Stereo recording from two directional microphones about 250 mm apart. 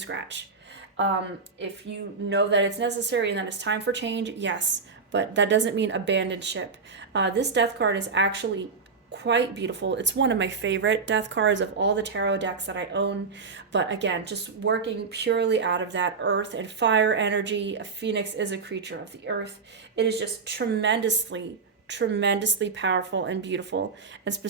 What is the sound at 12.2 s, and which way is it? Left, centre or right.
Speech, right.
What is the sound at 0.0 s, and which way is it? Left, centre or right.
Speech, right.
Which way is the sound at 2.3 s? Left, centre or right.
Right.